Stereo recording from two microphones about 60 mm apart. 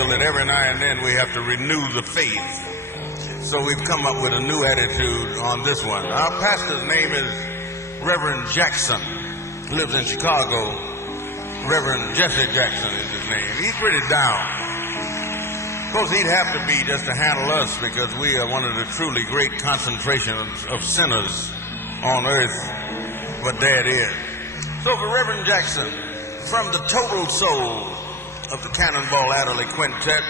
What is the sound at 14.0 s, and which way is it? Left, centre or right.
Speech, left.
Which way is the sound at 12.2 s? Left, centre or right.
Left.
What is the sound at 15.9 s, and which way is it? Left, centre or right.
A man's voice, left.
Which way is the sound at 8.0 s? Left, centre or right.
Left.